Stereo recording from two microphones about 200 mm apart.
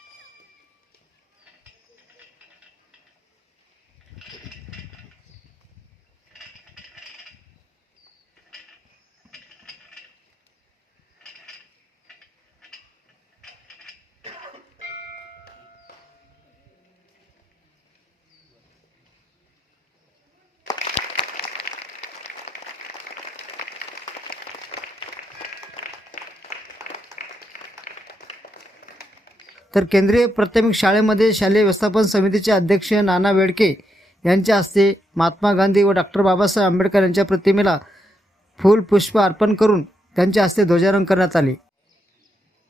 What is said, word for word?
तर केंद्रीय प्राथमिक शाळेमध्ये शालेय व्यवस्थापन समितीचे अध्यक्ष नाना वेडके यांच्या हस्ते महात्मा गांधी व डॉक्टर बाबासाहेब आंबेडकर यांच्या प्रतिमेला फूल पुष्प अर्पण करून त्यांच्या हस्ते ध्वजारोहण करण्यात आले।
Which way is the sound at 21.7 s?
50° left (ahead or behind).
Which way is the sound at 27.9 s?
40° left (ahead or behind).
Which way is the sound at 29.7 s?
Centre (ahead or behind).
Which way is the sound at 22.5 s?
30° left (ahead or behind).